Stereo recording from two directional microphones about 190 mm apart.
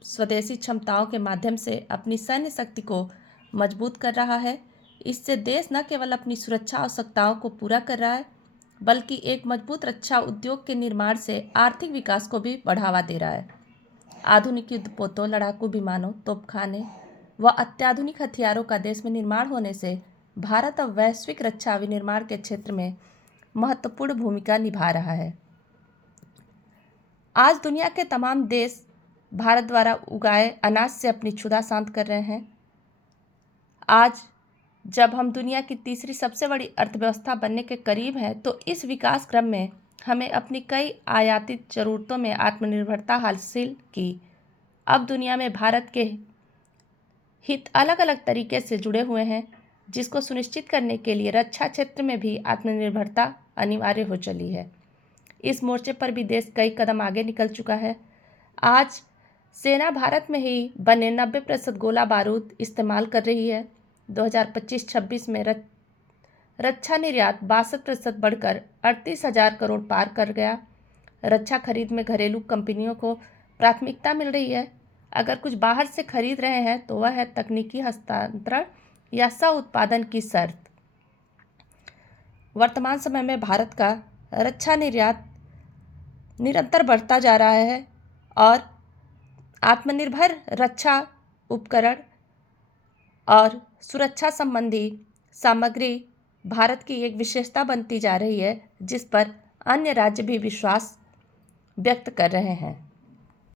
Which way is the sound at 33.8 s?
10° left (ahead or behind).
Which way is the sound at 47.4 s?
5° left (ahead or behind).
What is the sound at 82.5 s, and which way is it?
A woman's voice, 15° left (ahead or behind).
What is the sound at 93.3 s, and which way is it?
A woman's voice, 15° left (ahead or behind).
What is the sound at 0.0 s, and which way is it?
Speech, 30° left (ahead or behind).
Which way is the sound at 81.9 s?
15° left (ahead or behind).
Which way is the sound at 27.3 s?
15° left (ahead or behind).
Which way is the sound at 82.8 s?
15° left (ahead or behind).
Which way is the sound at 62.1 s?
10° left (ahead or behind).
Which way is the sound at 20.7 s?
20° left (ahead or behind).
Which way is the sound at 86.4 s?
20° left (ahead or behind).